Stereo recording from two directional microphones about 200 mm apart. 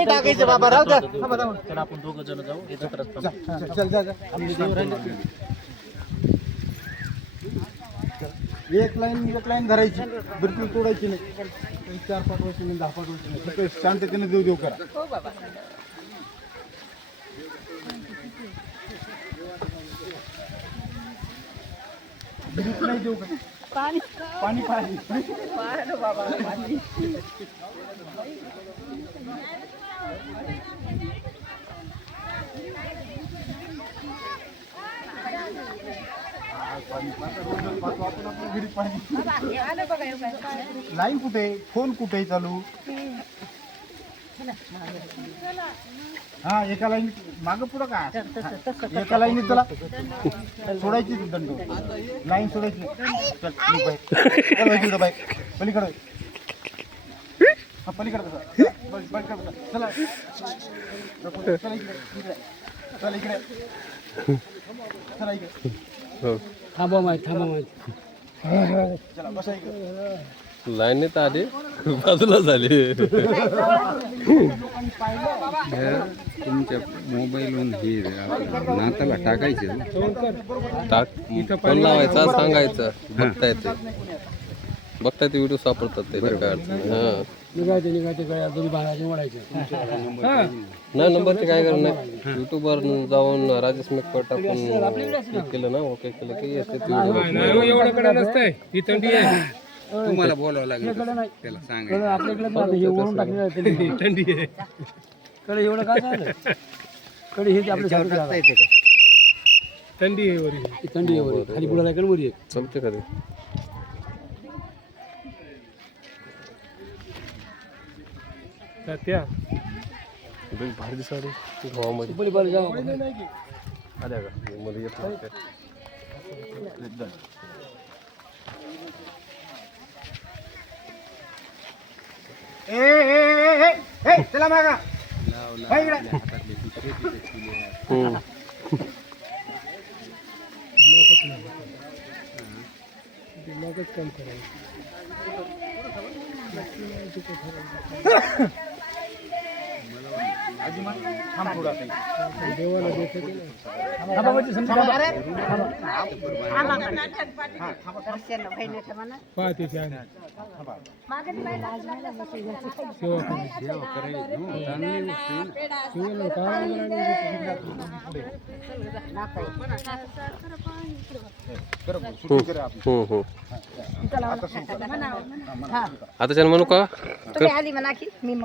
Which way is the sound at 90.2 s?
55° left (ahead or behind).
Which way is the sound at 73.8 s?
25° left (ahead or behind).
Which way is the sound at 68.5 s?
55° left (ahead or behind).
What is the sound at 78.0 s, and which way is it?
Speech, 15° left (ahead or behind).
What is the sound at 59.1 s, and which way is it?
Speech, 5° left (ahead or behind).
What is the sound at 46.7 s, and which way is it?
Speech, 5° left (ahead or behind).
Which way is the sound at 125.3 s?
20° left (ahead or behind).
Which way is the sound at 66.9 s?
25° left (ahead or behind).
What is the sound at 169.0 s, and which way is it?
Speech, 5° left (ahead or behind).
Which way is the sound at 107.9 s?
45° left (ahead or behind).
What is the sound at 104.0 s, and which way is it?
A man's voice, 55° left (ahead or behind).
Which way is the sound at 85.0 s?
25° left (ahead or behind).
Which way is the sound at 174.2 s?
15° left (ahead or behind).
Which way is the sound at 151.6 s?
20° left (ahead or behind).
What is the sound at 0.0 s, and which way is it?
Speech, 30° right (ahead or behind).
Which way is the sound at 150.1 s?
20° left (ahead or behind).